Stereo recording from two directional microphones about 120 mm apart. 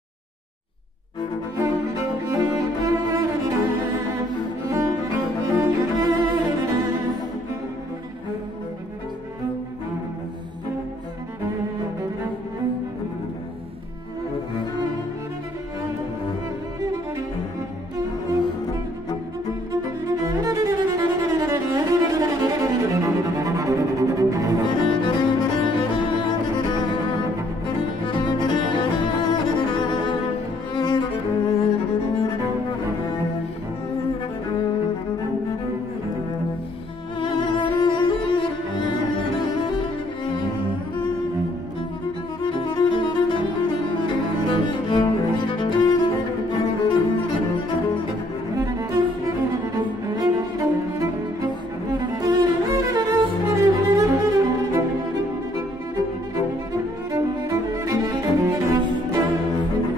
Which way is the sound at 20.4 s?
30° right (ahead or behind).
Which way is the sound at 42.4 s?
40° left (ahead or behind).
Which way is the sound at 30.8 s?
40° left (ahead or behind).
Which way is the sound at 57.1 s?
30° right (ahead or behind).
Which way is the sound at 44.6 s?
40° left (ahead or behind).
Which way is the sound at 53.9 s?
30° right (ahead or behind).